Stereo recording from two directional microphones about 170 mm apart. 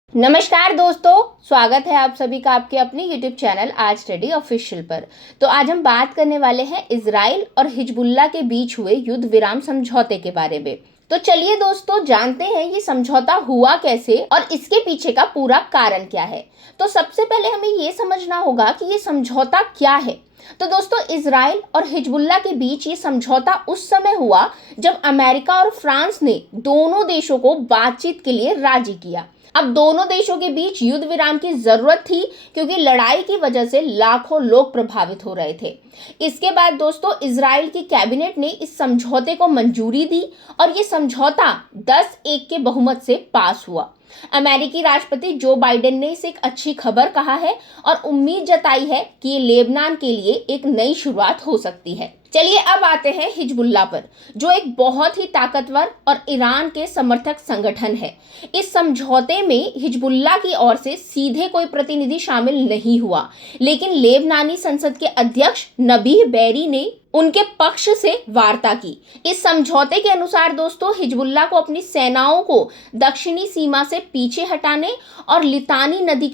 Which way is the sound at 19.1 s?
25° right (ahead or behind).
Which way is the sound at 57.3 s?
30° right (ahead or behind).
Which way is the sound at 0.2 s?
25° right (ahead or behind).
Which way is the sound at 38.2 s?
25° right (ahead or behind).